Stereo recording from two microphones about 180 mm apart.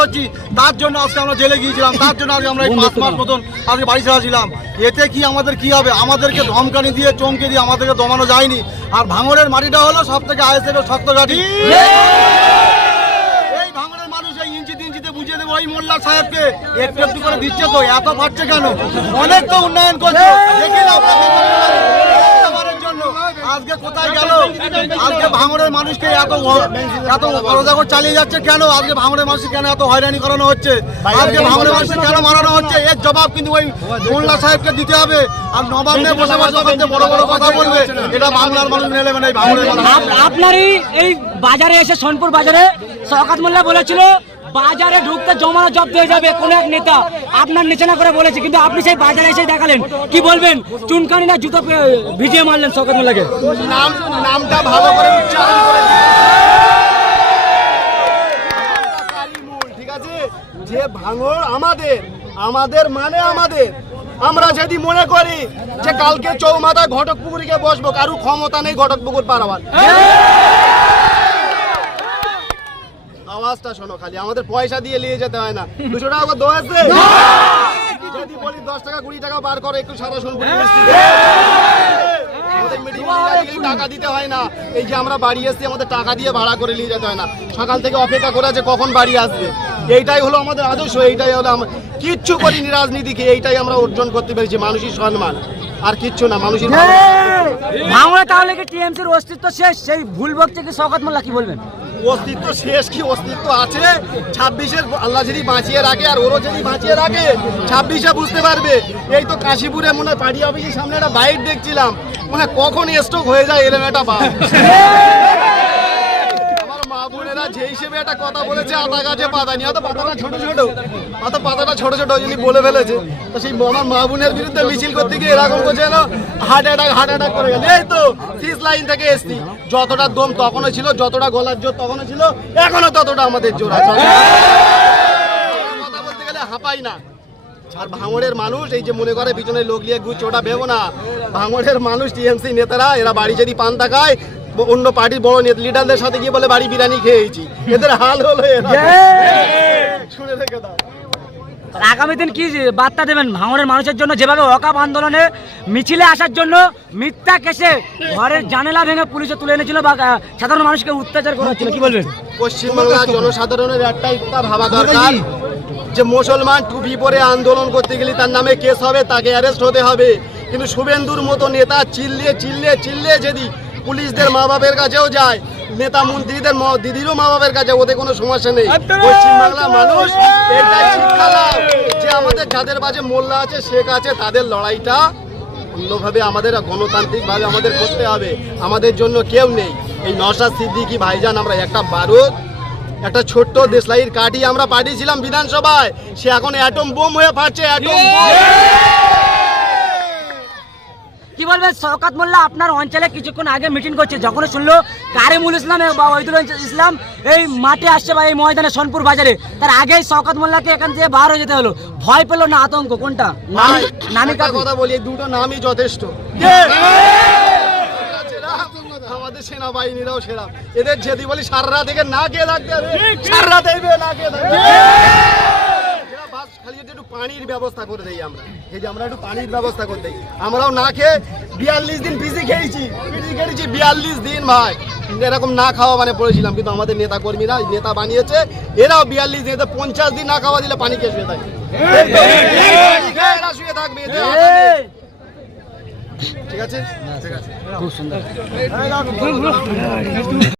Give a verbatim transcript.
তার জন্য আজকে আমরা জেলে গিয়েছিলাম, তার জন্য আজকে আমরা এই পাঁচ মাস মতন আজকে বাড়ি ছাড়া ছিলাম। এতে কি আমাদের কি হবে? আমাদেরকে ধমকানি দিয়ে চমকে দিয়ে আমাদেরকে দমানো যায়নি। আর ভাঙড়ের মাটিটা হলো সব থেকে আইএসএফের শক্ত ঘাঁটি। এই ভাঙড়ের মানুষ এই ইঞ্চি তিনচিতে বুঝিয়ে দেবো ওই মোল্লা সাহেবকে একটু একটু করে দিচ্ছে তো, এত ফাটছে কেন? অনেক তো উন্নয়ন করছে, দেখি না আজকে কোথায় গেল? আজকে ভাঙড়ের মানুষকে এত এত অরাজকতা চালিয়ে যাচ্ছে কেন? আজকে ভাঙড়ের মানুষ কেন এত হয়রানি করানো হচ্ছে? আজকে ভাঙড়ের মানুষ কেন মারানো হচ্ছে? এর জবাব কিন্তু ওই মোল্লা সাহেবকে দিতে হবে। আর নবান্নে বসে বসে বড় বড় কথা বলবে, এটা বাংলার মানুষ নেবে না, এই ভাঙড়ের মানুষ। আপনারই এই বাজারে এসে সোনপুর বাজারে শওকত মোল্লা বলেছিল বাজারে ঢুকতে জমানো জব্দ হয়ে যাবে কোন এক নেতা, আপনার নিচেনা করে বলেছে, কিন্তু আপনি সেই বাজারে এসে দেখালেন। কি বলবেন? চুনকানি না জুতো ভিজিয়ে মারলেন শওকত মোল্লাকে? নাম নামটা ভালো করে উচ্চারণ করে, ঠিক আছে? যে ভাঙড় আমাদের, আমাদের মানে আমাদের। আমরা যদি মনে করি যে কালকে চৌমাথা ঘটকপুকুরিকে বসবো, কারো ক্ষমতা নেই ঘটকপুকুর পারাবার। আওয়াজটা শোনো খালি, আমাদের পয়সা দিয়ে নিয়ে যেতে হয় না। দুশো টাকা করে দেওয়া আছে, যদি বলি দশ টাকা কুড়ি টাকা বার করে একটু সারা শুনবো, টাকা দিতে হয় না। এই যে আমরা বাড়ি আসছি আমাদের টাকা দিয়ে ভাড়া করে নিয়ে যেতে হয় না। সকাল থেকে অপেক্ষা করে আছে কখন বাড়ি আসবে। এইটাই হলো আমাদের আদর্শ, এইটাই হলো আমরা কিচ্ছু করিনি রাজনীতিকে, এইটাই আমরা অর্জন করতে পেরেছি, মানুষের সম্মান আর কিচ্ছু না। মানুষের ভাঙড়ে তাহলে কি টিএমসির অস্তিত্ব শেষ? সেই ভুল বকছে কি শওকত মোল্লা? কি বলবেন? অস্তিত্ব শেষ কি? অস্তিত্ব আছে। ছাব্বিশের আল্লাহ যদি বাঁচিয়ে রাখে আর ওরও যদি বাঁচিয়ে রাখে, ছাব্বিশে বুঝতে পারবে। এই তো কাশীপুরে মনে হয় পার্টি অফিসের সামনে একটা বাইক দেখছিলাম, মানে কখন স্ট্রোক হয়ে যায় এরকম একটা বাস। আমার মা বোনেরা যে হিসেবে একটা কথা বলেছে, আতা গাছে পাতা নিয়ে, অত পাতাটা ছোট ছোট, অত পাতাটা ছোট ছোট ওই জন্য বলে ফেলেছে। তো সেই আমার মা বোনের বিরুদ্ধে মিছিল করতে গিয়ে এরকম করছে না, হার্ট অ্যাটাক হার্ট অ্যাটাক করে গেল। এই তো সিক্স লাইন থেকে এসছি, যতটা দম তখনও ছিল, যতটা গলার জোর তখনও ছিল, এখনো ততটা আমাদের জোর আছে। কথা বলতে গেলে হাঁপাই না। আর ভাঙড়ের মানুষ এই যে মনে করে পিছনে লোক নিয়ে ঘুরছে, ওটা ভেবো না। ভাঙড়ের মানুষ টিএমসি নেতারা এরা বাড়ি যদি পান্তা খায়, অন্য পার্টির বড় লিডারদের সাথে গিয়ে বলে বাড়ি বিরিয়ানি খেয়েছি, এদের হাল হলো শুনে রেখে দাও। আগামী দিন কি বার্তা দেবেন ভাঙড়ের মানুষের জন্য? যেভাবে ওয়াকফ আন্দোলনে মিছিলে আসার জন্য মিথ্যা কেসে ঘরের জানালা ভেঙে পুলিশে তুলে এনেছিল বা সাধারণ মানুষকে অত্যাচার করা হচ্ছিল, কি বলবেন? পশ্চিমবাংলার জনসাধারণের একটাই ভাবা দরকার যে মুসলমান টুপি পরে আন্দোলন করতে গেলে তার নামে কেস হবে, তাকে অ্যারেস্ট হতে হবে। কিন্তু শুভেন্দুর মতো নেতা চিল্লিয়ে চিল্লিয়ে চিল্লিয়ে যদি পুলিশদের মা বাপের কাছেও যায়, নেতা মন্ত্রীদের দিদিরও মা বাপের কাছে, ওদের কোনো সমস্যা নেই। পশ্চিমবাংলার মানুষ এটাই শিক্ষা লাভ যে আমাদের যাদের বাজে মোল্লা আছে, শেখ আছে, তাদের লড়াইটা অন্যভাবে আমাদের গণতান্ত্রিকভাবে আমাদের করতে হবে। আমাদের জন্য কেউ নেই। এই নওশাদ সিদ্দিকী ভাইজান, আমরা একটা বারুদ, একটা ছোট্ট দেশলাইয়ের কাঠি আমরা পাঠিয়েছিলাম বিধানসভায়, সে এখন অ্যাটম বোম হয়ে ফাটছে। অ্যাটম কি বলবেন? শওকত মোল্লা আপনার অঞ্চলে কিছুক্ষণ আগে মিটিং করছে, যখন শুনলো কারিমুল ইসলাম বা ওহিদুল ইসলাম এই মাঠে আসছে বা এই ময়দানে সোনপুর বাজারে, তার আগেই শওকত মোল্লাকে এখান থেকে বার হয়ে যেতে হলো। ভয় পেলো না আতঙ্ক? কোনটা? নানি কথা বলি, দুটো নামই যথেষ্ট। আমাদের সেনাবাহিনীরাও সেরা, এদের যদি বলি সারা রাত থেকে না খেয়ে লাগতে হবে, সারা রাত না খেয়ে থাকবে। খালি একটু পানির ব্যবস্থা করে দেই আমরা, এই যে আমরা একটু পানির ব্যবস্থা করে দেই। আমরাও না খেয়ে বিয়াল্লিশ দিন পিসি খেয়েছি, পিসি খেয়েছি বিয়াল্লিশ দিন ভাই, এরকম না খাওয়া মানে পড়েছিলাম। কিন্তু আমাদের নেতা কর্মীরা নেতা বানিয়েছে, এরাও বিয়াল্লিশ দিন, পঞ্চাশ দিন না খাওয়া দিলে পানি খেয়ে শুয়ে থাকে, এরা শুয়ে থাকবে। ঠিক আছে, ঠিক আছে, খুব সুন্দর।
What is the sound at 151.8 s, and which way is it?
A man's voice, centre (ahead or behind).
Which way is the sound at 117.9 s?
5° left (ahead or behind).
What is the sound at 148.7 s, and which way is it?
Speech, 15° right (ahead or behind).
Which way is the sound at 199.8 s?
50° right (ahead or behind).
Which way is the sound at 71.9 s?
65° right (ahead or behind).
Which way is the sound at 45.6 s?
35° right (ahead or behind).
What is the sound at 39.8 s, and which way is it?
A man's voice, 30° right (ahead or behind).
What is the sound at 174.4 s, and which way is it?
A man's voice, 5° left (ahead or behind).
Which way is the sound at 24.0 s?
15° left (ahead or behind).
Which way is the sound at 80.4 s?
55° right (ahead or behind).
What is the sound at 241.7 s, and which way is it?
A man's voice, 65° left (ahead or behind).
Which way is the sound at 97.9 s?
Centre (ahead or behind).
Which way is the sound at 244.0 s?
20° right (ahead or behind).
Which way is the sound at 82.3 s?
55° right (ahead or behind).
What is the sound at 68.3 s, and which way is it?
Speech, centre (ahead or behind).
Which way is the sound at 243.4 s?
5° left (ahead or behind).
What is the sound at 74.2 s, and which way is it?
Speech, 5° right (ahead or behind).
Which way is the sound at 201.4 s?
20° right (ahead or behind).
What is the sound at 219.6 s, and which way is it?
A man's voice, 5° left (ahead or behind).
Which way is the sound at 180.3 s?
15° right (ahead or behind).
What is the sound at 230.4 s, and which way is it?
A man's voice, 5° left (ahead or behind).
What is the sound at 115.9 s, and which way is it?
Crowd, 35° right (ahead or behind).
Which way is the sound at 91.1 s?
5° right (ahead or behind).